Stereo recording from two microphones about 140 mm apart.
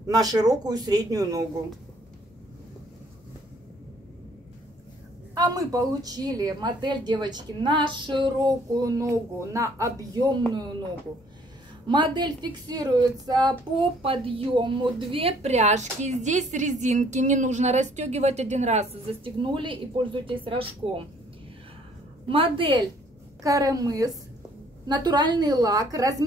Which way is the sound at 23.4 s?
25° right (ahead or behind).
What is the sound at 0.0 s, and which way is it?
A woman's voice, 25° right (ahead or behind).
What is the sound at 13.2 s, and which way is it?
Speech, 30° right (ahead or behind).